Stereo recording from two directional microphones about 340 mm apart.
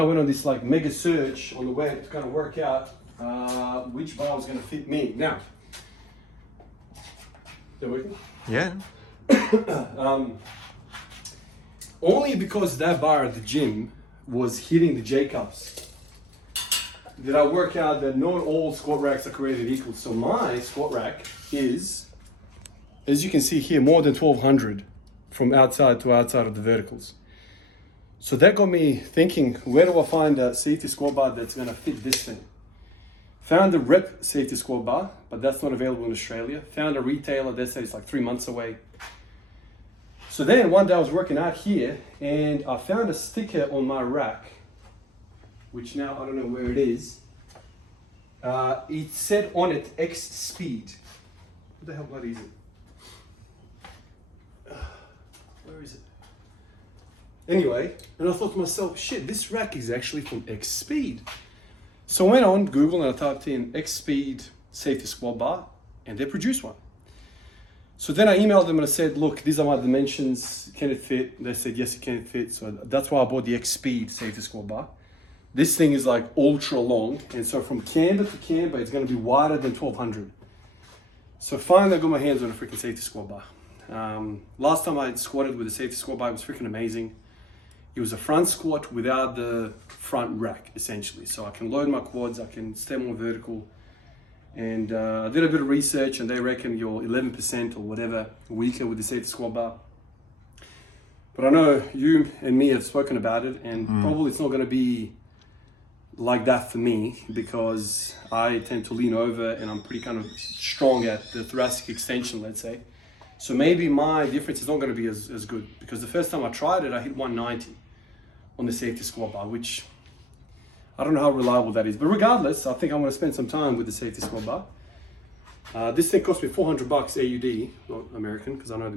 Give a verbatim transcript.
I went on this like mega search on the web to kind of work out uh, which bar was going to fit me. Now, they're working? Yeah. um, only because that bar at the gym was hitting the J-cups did I work out that not all squat racks are created equal. So my squat rack is, as you can see here, more than twelve hundred from outside to outside of the verticals. So that got me thinking, where do I find a safety squat bar that's going to fit this thing? Found a Rep safety squat bar, but that's not available in Australia. Found a retailer that says it's like three months away. So then one day I was working out here and I found a sticker on my rack, which now I don't know where it is. Uh, it said on it X speed. What the hell bloody is it? Uh, where is it? Anyway, and I thought to myself, shit, this rack is actually from X Speed. So I went on Google and I typed in X Speed safety squat bar and they produced one. So then I emailed them and I said, look, these are my dimensions, can it fit? And they said, yes, it can fit. So that's why I bought the X Speed safety squat bar. This thing is like ultra long. And so from camber to camber, it's gonna be wider than twelve hundred. So finally I got my hands on a freaking safety squat bar. Um, last time I had squatted with a safety squat bar, it was freaking amazing. It was a front squat without the front rack, essentially. So I can load my quads, I can stay more vertical. And uh, I did a bit of research and they reckon you're eleven percent or whatever weaker with the safety squat bar. But I know you and me have spoken about it and mm. probably it's not gonna be like that for me because I tend to lean over and I'm pretty kind of strong at the thoracic extension, let's say. So maybe my difference is not gonna be as, as good because the first time I tried it, I hit one ninety on the safety squat bar, which I don't know how reliable that is. But regardless, I think I'm gonna spend some time with the safety squat bar. Uh, this thing cost me four hundred bucks A U D, not American, because I know the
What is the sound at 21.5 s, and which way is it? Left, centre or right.
Speech, centre.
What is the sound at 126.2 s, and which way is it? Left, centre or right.
A man's voice, centre.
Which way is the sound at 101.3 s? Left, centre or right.
Centre.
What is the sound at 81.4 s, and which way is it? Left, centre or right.
Speech, centre.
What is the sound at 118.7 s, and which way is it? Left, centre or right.
Speech, centre.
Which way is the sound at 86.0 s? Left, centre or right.
Centre.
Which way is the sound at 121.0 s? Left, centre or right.
Centre.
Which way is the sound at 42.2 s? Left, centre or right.
Centre.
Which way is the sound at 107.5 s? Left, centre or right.
Centre.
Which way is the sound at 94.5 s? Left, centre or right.
Centre.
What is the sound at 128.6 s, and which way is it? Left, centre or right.
A man's voice, centre.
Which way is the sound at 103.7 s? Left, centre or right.
Centre.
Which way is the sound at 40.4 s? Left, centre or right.
Centre.